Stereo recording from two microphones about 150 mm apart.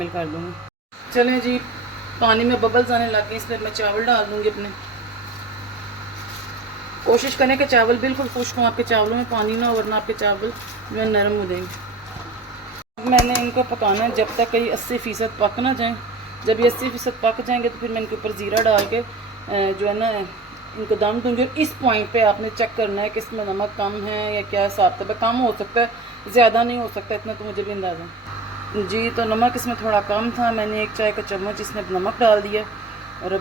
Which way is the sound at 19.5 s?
40° right (ahead or behind).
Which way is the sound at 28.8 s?
15° right (ahead or behind).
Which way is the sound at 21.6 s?
40° right (ahead or behind).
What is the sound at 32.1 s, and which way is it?
Speech, 15° right (ahead or behind).